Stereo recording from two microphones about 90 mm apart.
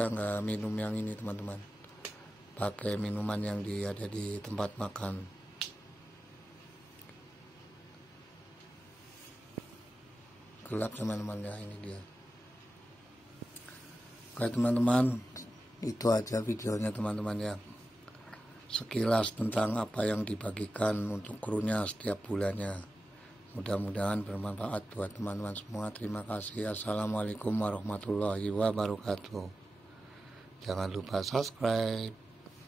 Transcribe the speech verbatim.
nggak minum yang ini teman-teman, pakai minuman yang di ada di tempat makan. Gelap teman-teman ya, ini dia. Oke teman-teman, itu aja videonya teman-teman ya, sekilas tentang apa yang dibagikan untuk krunya setiap bulannya. Mudah-mudahan bermanfaat buat teman-teman semua. Terima kasih. Assalamualaikum warahmatullahi wabarakatuh. Jangan lupa subscribe.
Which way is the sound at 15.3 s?
40° left (ahead or behind).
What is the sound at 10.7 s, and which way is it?
A man's voice, 20° left (ahead or behind).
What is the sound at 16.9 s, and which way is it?
A man's voice, 15° left (ahead or behind).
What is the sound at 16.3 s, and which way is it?
A man's voice, 35° left (ahead or behind).